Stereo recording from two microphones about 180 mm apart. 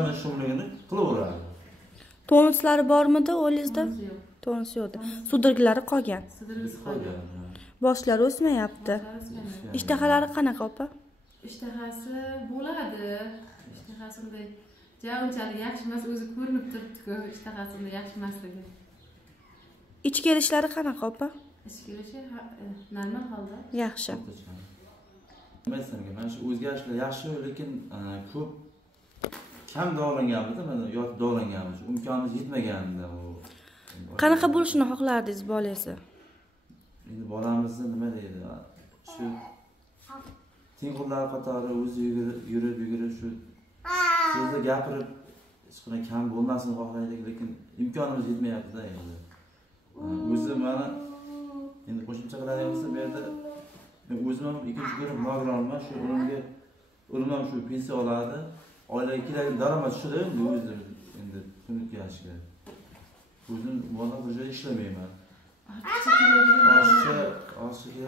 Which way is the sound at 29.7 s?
15° right (ahead or behind).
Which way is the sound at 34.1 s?
Centre (ahead or behind).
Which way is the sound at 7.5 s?
15° left (ahead or behind).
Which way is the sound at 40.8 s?
15° right (ahead or behind).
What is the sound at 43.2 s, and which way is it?
A man's voice, 15° right (ahead or behind).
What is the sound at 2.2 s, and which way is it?
A woman's voice, 10° left (ahead or behind).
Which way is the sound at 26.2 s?
15° right (ahead or behind).